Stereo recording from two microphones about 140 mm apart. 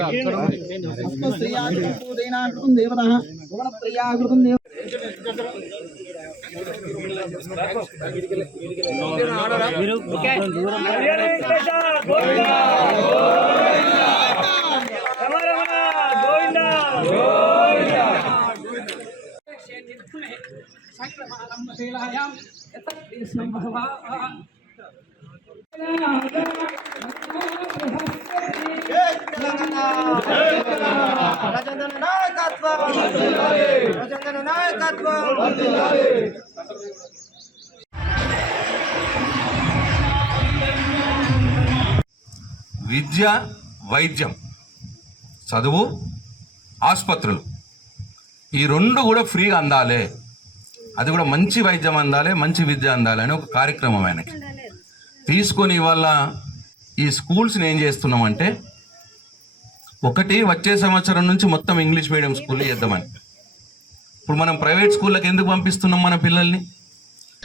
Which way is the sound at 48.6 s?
35° left (ahead or behind).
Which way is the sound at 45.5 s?
30° left (ahead or behind).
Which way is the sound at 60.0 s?
30° left (ahead or behind).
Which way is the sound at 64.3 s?
30° left (ahead or behind).